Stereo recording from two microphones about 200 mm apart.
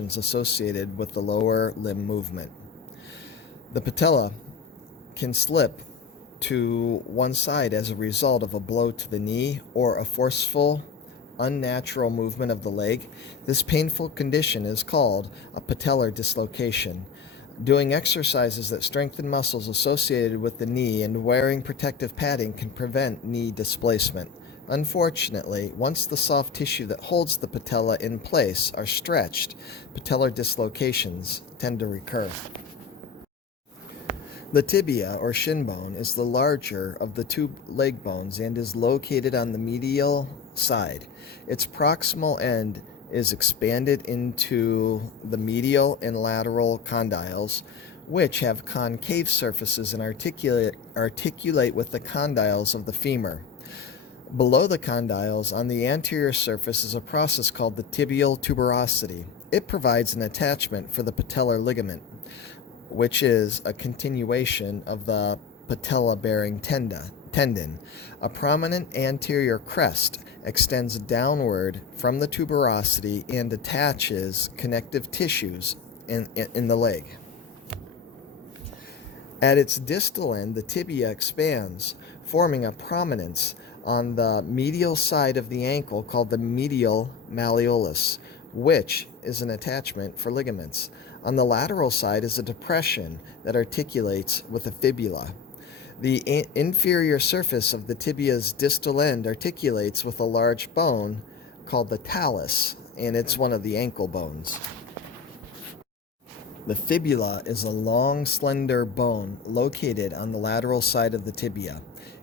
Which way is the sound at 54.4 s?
60° left (ahead or behind).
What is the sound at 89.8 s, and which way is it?
Speech, 55° left (ahead or behind).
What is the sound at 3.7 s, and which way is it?
Speech, 55° left (ahead or behind).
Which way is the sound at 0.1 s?
55° left (ahead or behind).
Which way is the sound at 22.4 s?
55° left (ahead or behind).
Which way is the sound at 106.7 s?
45° left (ahead or behind).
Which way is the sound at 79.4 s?
60° left (ahead or behind).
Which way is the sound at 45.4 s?
60° left (ahead or behind).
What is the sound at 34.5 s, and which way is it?
Speech, 50° left (ahead or behind).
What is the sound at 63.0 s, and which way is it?
Speech, 65° left (ahead or behind).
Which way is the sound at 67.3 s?
60° left (ahead or behind).